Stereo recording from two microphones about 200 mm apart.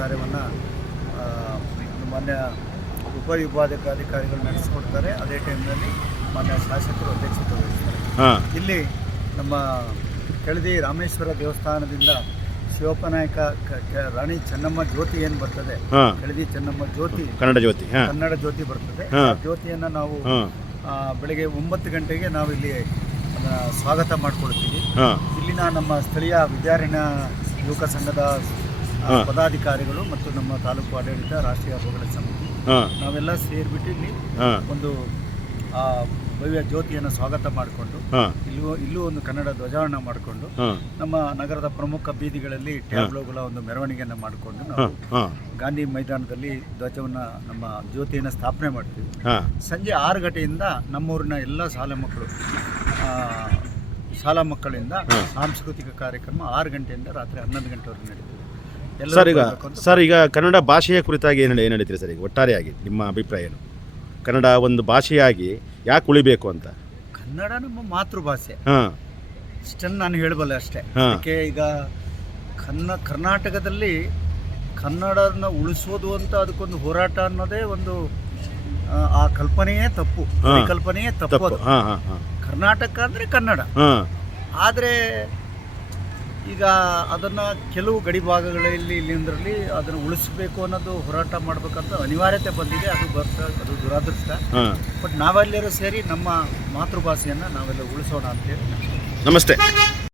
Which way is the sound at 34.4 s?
Centre (ahead or behind).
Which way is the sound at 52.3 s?
60° left (ahead or behind).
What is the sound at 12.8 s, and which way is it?
Speech, 10° left (ahead or behind).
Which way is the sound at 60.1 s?
Centre (ahead or behind).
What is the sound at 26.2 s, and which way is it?
Speech, centre (ahead or behind).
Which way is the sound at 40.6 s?
Centre (ahead or behind).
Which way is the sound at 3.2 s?
5° left (ahead or behind).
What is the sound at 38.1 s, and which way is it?
Speech, centre (ahead or behind).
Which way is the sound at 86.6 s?
5° left (ahead or behind).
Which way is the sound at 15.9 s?
Centre (ahead or behind).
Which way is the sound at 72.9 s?
10° right (ahead or behind).